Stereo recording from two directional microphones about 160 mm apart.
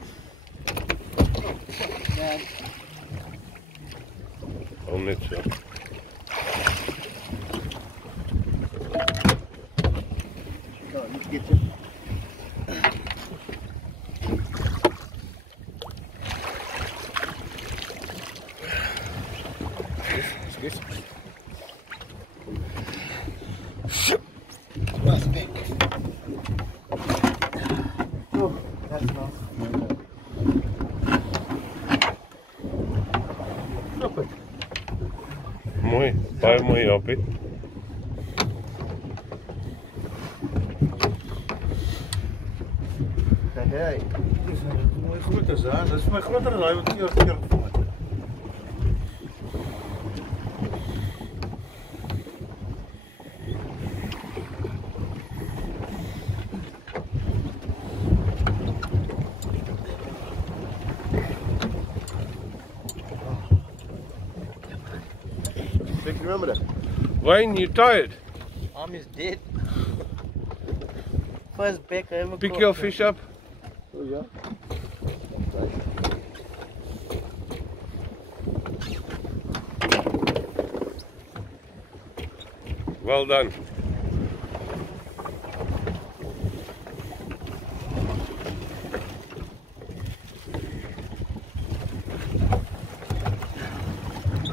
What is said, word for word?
Yan. Omlet siya. Ito, dito. Yes. That's big. Oh, that's nice. Stop it. Mooi, baie mooi Jaapie. Kijk hey, dit is een mooie groente daar. Dat is my groter as hy wat hier keer gevang het. Remember that? Wayne, you tired? Arm is dead. First back I ever pick your fish up. Oh yeah. Well done.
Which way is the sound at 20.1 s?
70° left (ahead or behind).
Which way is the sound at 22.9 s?
30° left (ahead or behind).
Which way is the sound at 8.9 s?
15° left (ahead or behind).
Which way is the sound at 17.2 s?
5° right (ahead or behind).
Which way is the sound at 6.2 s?
50° left (ahead or behind).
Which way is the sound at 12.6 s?
65° left (ahead or behind).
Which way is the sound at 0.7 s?
70° left (ahead or behind).